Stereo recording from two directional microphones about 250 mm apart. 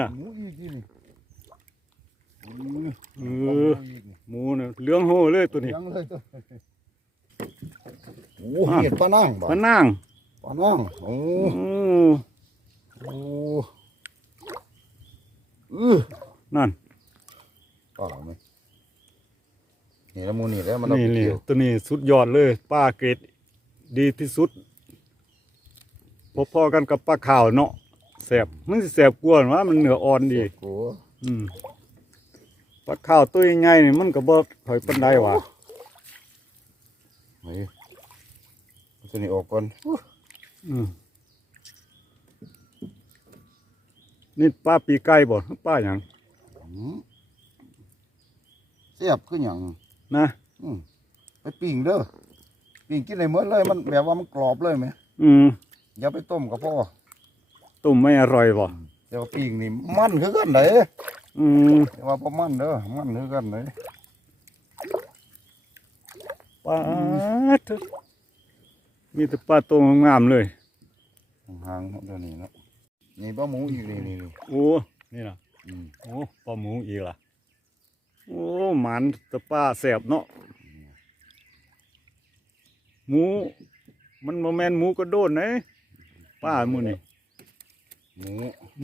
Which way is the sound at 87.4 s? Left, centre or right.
Right.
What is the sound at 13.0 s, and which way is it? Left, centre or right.
Fowl, centre.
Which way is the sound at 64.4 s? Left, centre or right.
Centre.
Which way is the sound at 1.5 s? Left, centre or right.
Centre.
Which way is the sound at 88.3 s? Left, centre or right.
Right.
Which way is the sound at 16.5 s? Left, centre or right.
Centre.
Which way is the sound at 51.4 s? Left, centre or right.
Centre.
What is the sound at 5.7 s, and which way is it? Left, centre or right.
Speech, centre.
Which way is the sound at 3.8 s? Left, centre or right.
Right.